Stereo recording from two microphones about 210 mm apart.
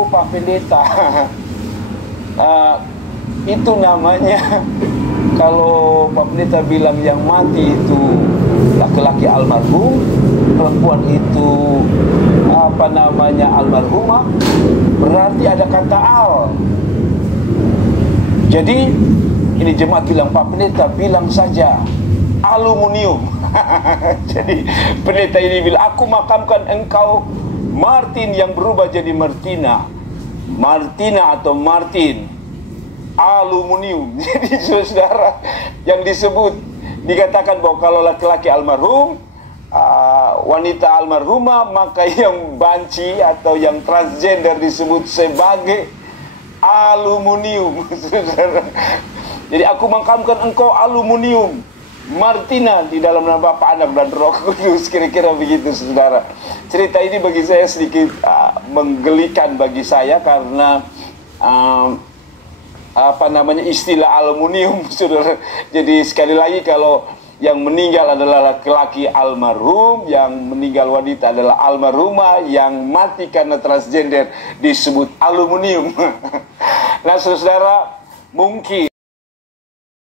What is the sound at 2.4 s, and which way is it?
Speech, 35° left (ahead or behind).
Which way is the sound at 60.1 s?
35° left (ahead or behind).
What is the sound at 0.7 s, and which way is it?
Speech, 35° left (ahead or behind).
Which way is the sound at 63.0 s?
35° left (ahead or behind).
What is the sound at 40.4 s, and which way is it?
A man's voice, 35° left (ahead or behind).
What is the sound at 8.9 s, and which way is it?
Speech, 35° left (ahead or behind).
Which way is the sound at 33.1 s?
35° left (ahead or behind).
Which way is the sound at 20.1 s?
35° left (ahead or behind).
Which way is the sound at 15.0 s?
35° left (ahead or behind).